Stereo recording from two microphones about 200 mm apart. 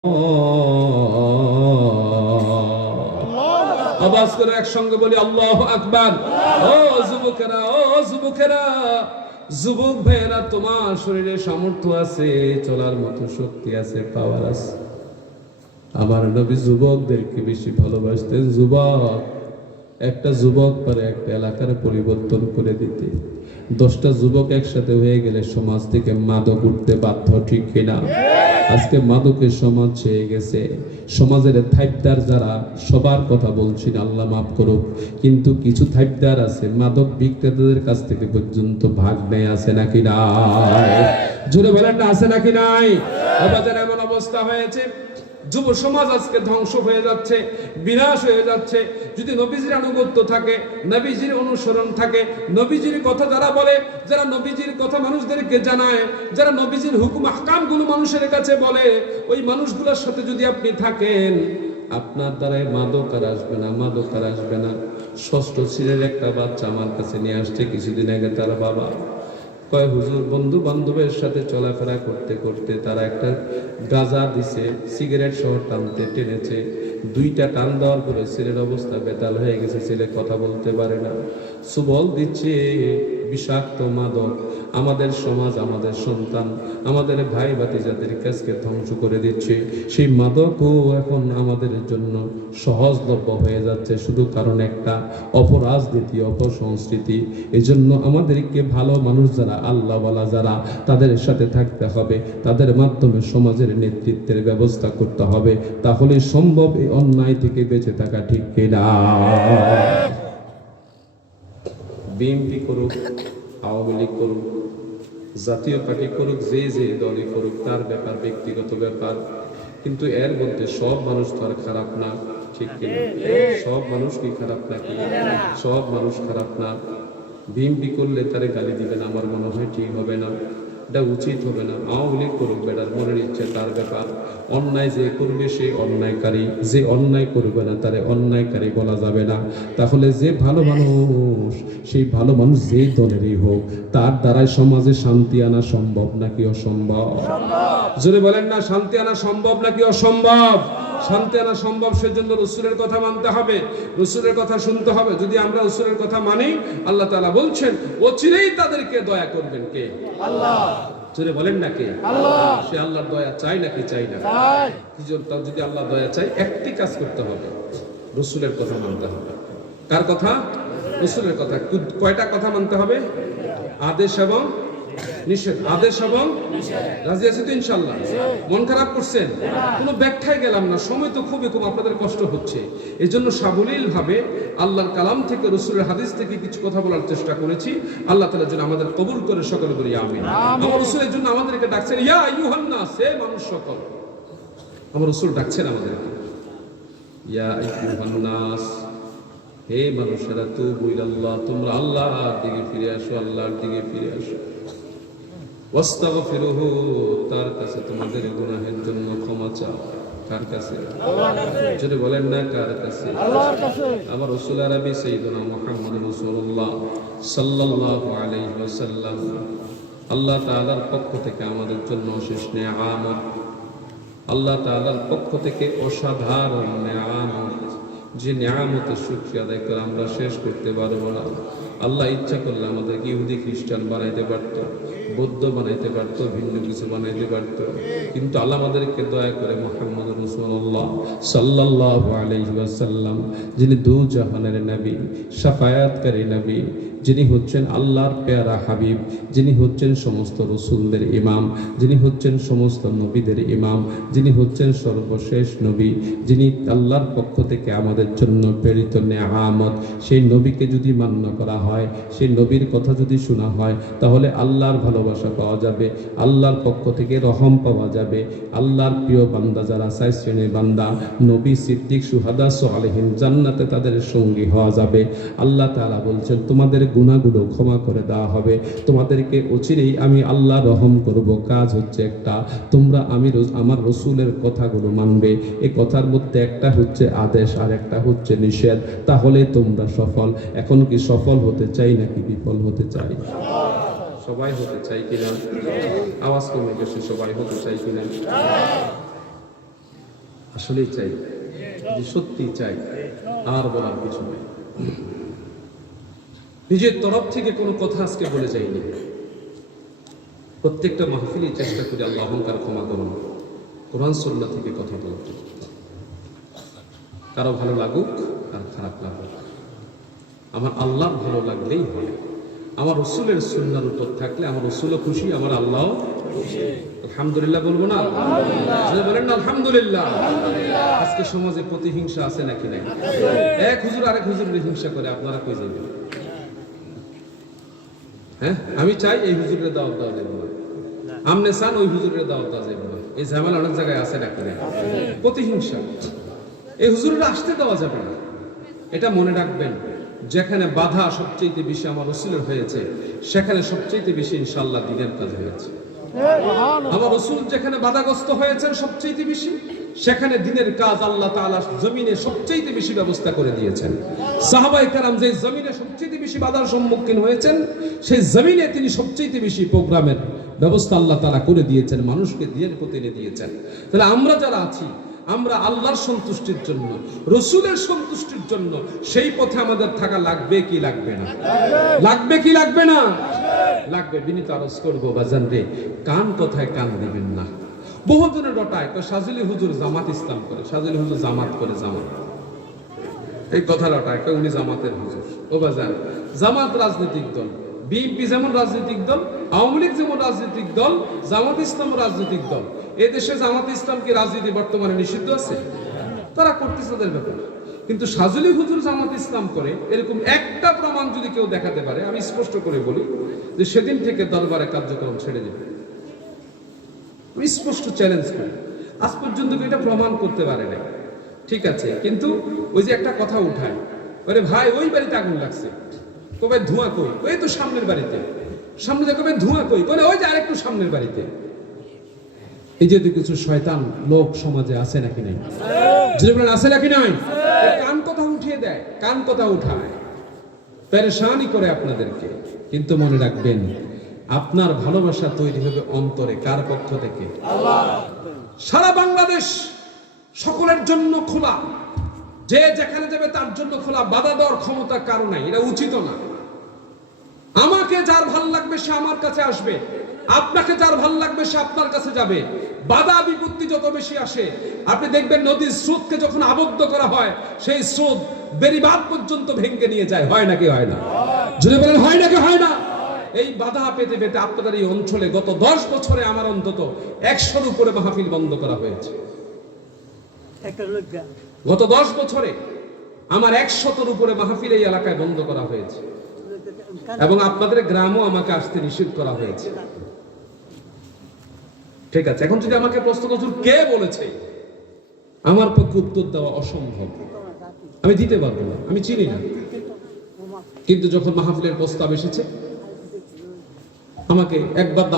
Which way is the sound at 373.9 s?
60° right (ahead or behind).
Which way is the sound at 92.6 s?
55° right (ahead or behind).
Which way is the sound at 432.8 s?
60° right (ahead or behind).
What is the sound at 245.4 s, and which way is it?
A man's voice, 55° right (ahead or behind).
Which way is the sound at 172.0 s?
60° right (ahead or behind).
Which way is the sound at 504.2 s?
60° right (ahead or behind).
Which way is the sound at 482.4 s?
55° right (ahead or behind).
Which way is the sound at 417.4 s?
60° right (ahead or behind).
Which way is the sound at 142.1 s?
60° right (ahead or behind).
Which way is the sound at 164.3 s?
25° left (ahead or behind).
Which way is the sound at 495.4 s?
55° right (ahead or behind).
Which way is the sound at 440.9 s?
60° right (ahead or behind).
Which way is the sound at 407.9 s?
60° right (ahead or behind).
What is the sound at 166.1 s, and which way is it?
A man's voice, 60° right (ahead or behind).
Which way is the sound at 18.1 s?
60° right (ahead or behind).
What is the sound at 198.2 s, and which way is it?
A man's voice, 55° right (ahead or behind).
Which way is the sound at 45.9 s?
60° right (ahead or behind).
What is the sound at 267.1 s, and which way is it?
A man's voice, 55° right (ahead or behind).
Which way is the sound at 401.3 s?
60° right (ahead or behind).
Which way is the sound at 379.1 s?
60° right (ahead or behind).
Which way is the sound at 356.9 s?
60° right (ahead or behind).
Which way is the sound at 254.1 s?
60° right (ahead or behind).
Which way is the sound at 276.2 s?
55° right (ahead or behind).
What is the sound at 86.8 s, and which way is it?
A man's voice, 60° right (ahead or behind).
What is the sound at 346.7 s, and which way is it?
A man's voice, 60° right (ahead or behind).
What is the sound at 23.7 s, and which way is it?
Speech, 60° right (ahead or behind).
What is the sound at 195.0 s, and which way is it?
A man's voice, 60° right (ahead or behind).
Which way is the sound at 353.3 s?
60° right (ahead or behind).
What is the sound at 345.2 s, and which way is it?
A man's voice, 60° right (ahead or behind).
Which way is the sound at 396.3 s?
60° right (ahead or behind).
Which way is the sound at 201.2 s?
55° right (ahead or behind).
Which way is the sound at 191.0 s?
60° right (ahead or behind).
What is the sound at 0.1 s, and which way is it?
Mantra, 60° right (ahead or behind).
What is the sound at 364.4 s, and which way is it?
A man's voice, 60° right (ahead or behind).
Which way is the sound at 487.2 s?
60° right (ahead or behind).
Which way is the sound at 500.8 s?
60° right (ahead or behind).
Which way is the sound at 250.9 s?
55° right (ahead or behind).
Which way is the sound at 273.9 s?
60° right (ahead or behind).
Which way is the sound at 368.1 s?
55° right (ahead or behind).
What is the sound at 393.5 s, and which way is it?
A man's voice, 60° right (ahead or behind).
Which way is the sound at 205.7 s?
60° right (ahead or behind).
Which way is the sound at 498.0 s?
55° right (ahead or behind).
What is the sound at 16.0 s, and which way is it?
A man's voice, 55° right (ahead or behind).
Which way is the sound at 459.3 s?
55° right (ahead or behind).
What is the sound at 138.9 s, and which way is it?
A man's voice, 60° right (ahead or behind).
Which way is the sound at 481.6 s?
60° right (ahead or behind).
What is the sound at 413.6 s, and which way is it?
A man's voice, 60° right (ahead or behind).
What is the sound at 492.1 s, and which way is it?
A man's voice, 60° right (ahead or behind).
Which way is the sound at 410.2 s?
60° right (ahead or behind).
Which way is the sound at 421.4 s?
60° right (ahead or behind).